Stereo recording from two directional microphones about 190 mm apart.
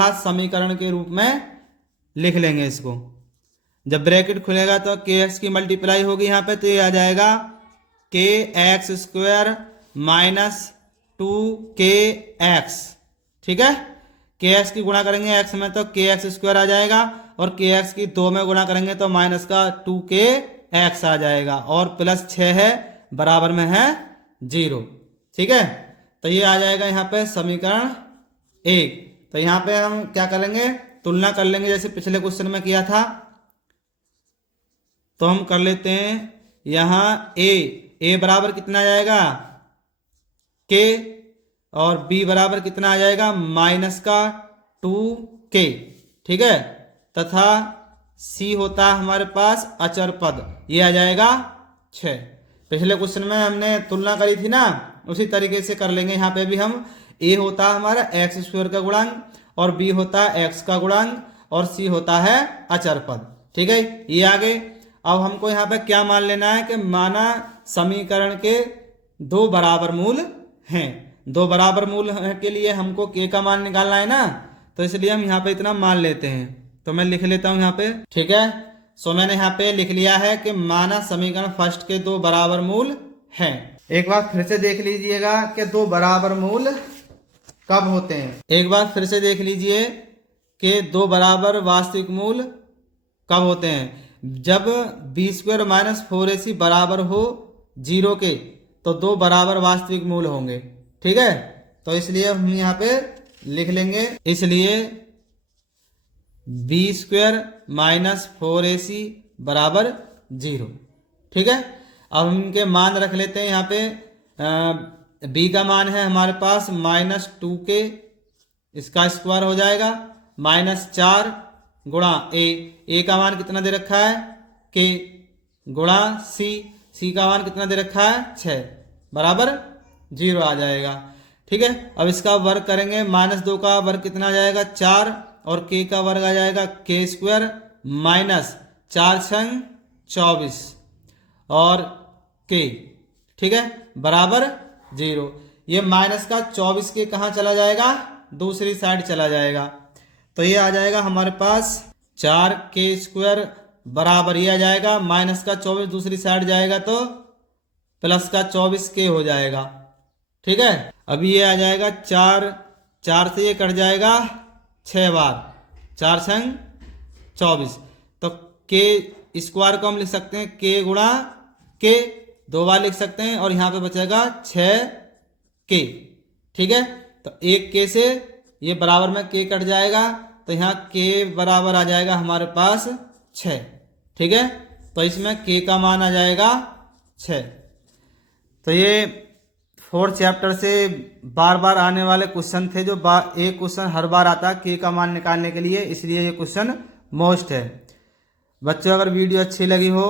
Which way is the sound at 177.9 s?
30° right (ahead or behind).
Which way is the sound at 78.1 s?
25° right (ahead or behind).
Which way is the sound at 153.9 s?
30° right (ahead or behind).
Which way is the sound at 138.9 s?
30° right (ahead or behind).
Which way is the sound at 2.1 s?
40° right (ahead or behind).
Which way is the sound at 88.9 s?
20° right (ahead or behind).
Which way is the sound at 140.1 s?
30° right (ahead or behind).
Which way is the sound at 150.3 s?
35° right (ahead or behind).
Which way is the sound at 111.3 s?
20° right (ahead or behind).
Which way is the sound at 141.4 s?
30° right (ahead or behind).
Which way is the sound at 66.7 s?
30° right (ahead or behind).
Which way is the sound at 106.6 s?
30° right (ahead or behind).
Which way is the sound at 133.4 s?
30° right (ahead or behind).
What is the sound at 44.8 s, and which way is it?
A man's voice, 30° right (ahead or behind).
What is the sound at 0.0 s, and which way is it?
Speech, 30° right (ahead or behind).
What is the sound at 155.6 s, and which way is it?
A man's voice, 30° right (ahead or behind).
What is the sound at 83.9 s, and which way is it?
A man's voice, 10° right (ahead or behind).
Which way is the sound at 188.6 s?
10° right (ahead or behind).